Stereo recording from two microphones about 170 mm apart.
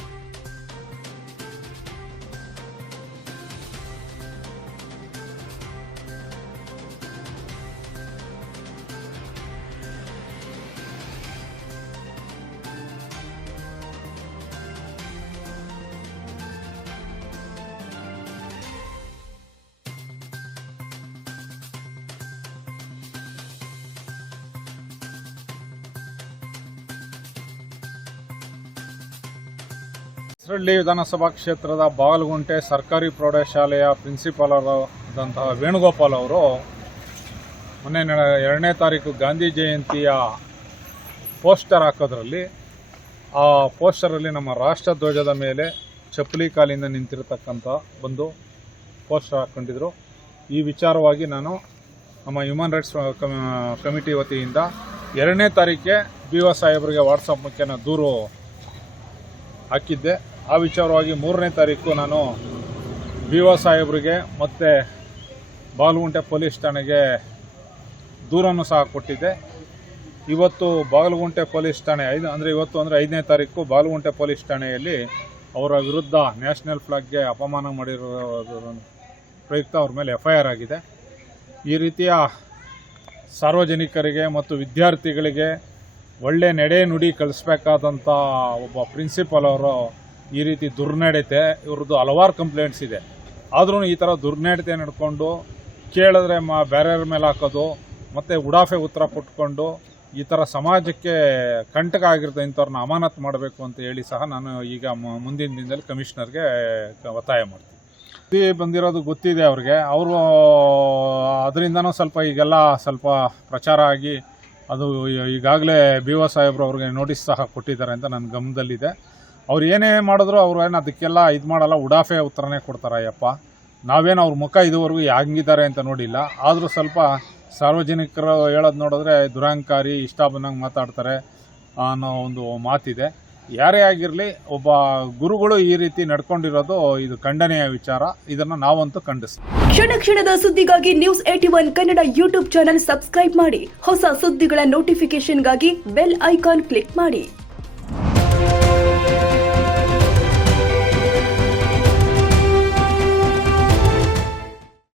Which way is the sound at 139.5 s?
5° right (ahead or behind).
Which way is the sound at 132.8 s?
20° right (ahead or behind).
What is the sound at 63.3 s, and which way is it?
Speech, 10° right (ahead or behind).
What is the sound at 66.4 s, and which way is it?
Speech, 15° right (ahead or behind).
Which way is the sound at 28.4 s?
Centre (ahead or behind).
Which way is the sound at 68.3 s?
10° right (ahead or behind).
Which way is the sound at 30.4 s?
10° right (ahead or behind).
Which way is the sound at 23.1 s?
Centre (ahead or behind).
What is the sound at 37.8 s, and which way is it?
Speech, 5° right (ahead or behind).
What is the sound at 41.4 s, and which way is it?
Speech, 10° right (ahead or behind).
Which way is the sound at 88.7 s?
10° right (ahead or behind).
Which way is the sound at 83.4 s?
10° right (ahead or behind).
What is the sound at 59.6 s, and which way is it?
Speech, 10° right (ahead or behind).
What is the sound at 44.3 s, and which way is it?
A man's voice, 5° right (ahead or behind).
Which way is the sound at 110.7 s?
15° right (ahead or behind).